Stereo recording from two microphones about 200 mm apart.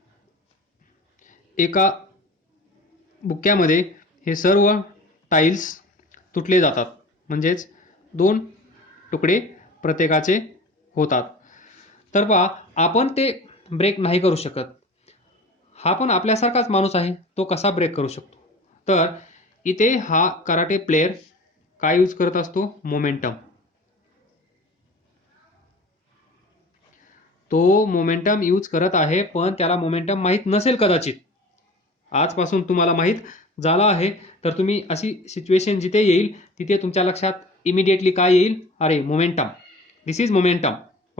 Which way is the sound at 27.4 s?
40° left (ahead or behind).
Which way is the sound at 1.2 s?
40° left (ahead or behind).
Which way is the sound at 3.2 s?
40° left (ahead or behind).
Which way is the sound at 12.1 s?
35° left (ahead or behind).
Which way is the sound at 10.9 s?
40° left (ahead or behind).